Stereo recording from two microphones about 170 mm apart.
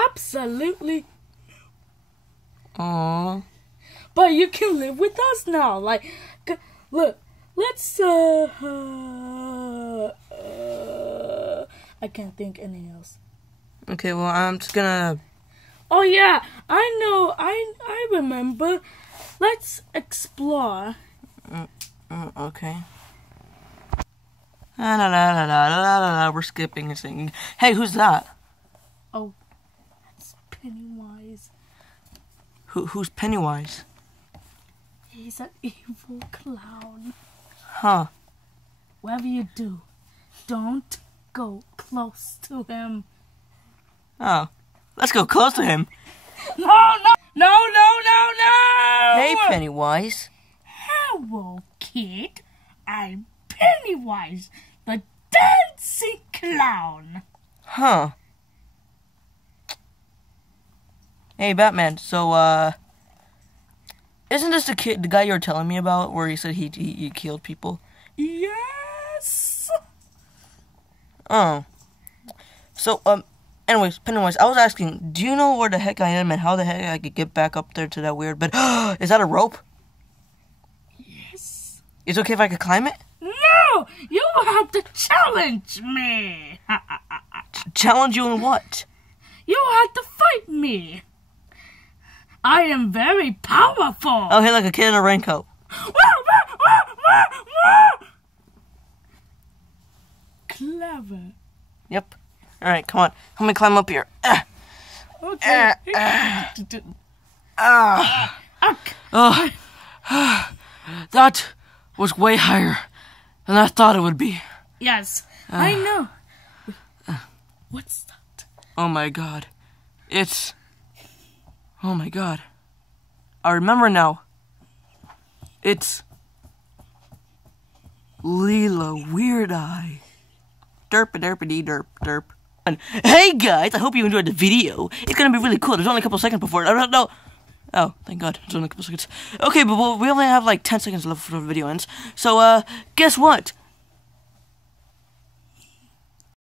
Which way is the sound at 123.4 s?
10° left (ahead or behind).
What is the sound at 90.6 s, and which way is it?
A woman's voice, centre (ahead or behind).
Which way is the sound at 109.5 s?
Centre (ahead or behind).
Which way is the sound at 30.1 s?
Centre (ahead or behind).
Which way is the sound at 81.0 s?
Centre (ahead or behind).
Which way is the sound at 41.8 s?
Centre (ahead or behind).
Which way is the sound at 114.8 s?
Centre (ahead or behind).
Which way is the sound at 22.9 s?
Centre (ahead or behind).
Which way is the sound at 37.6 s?
10° left (ahead or behind).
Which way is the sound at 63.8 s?
5° left (ahead or behind).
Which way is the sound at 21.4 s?
10° left (ahead or behind).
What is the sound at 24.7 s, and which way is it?
Speech, centre (ahead or behind).